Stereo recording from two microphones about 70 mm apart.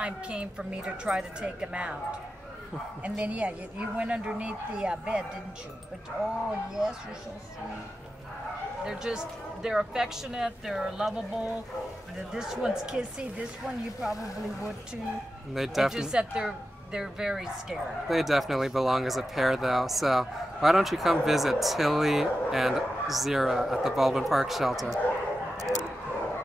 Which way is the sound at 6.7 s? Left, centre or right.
Centre.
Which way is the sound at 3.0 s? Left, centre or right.
Centre.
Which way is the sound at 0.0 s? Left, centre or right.
Centre.